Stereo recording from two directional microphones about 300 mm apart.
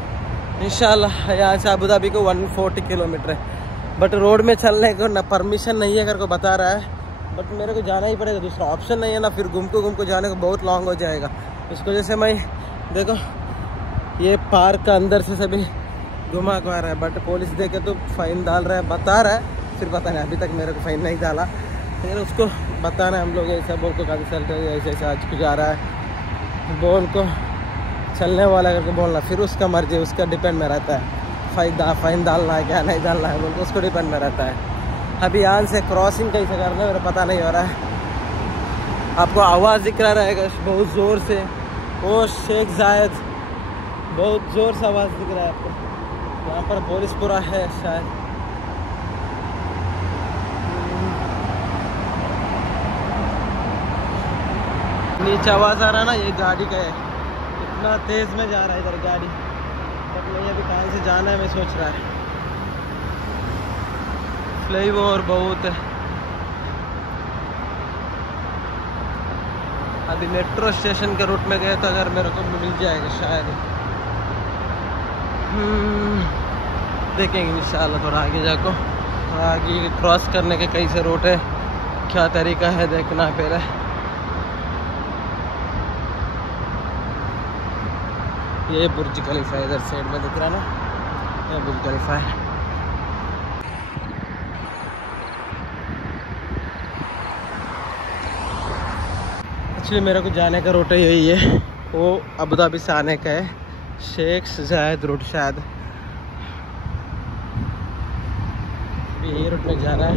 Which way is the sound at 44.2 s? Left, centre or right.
Left.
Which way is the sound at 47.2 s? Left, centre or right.
Centre.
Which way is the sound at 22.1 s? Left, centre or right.
Centre.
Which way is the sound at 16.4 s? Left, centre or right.
Centre.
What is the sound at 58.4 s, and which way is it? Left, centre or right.
Speech, left.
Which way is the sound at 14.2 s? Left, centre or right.
Left.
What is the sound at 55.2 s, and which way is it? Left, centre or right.
Speech, centre.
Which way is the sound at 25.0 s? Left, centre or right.
Centre.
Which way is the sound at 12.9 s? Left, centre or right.
Left.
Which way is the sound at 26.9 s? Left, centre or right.
Centre.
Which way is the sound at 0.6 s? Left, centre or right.
Centre.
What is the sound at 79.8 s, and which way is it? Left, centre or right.
Speech, centre.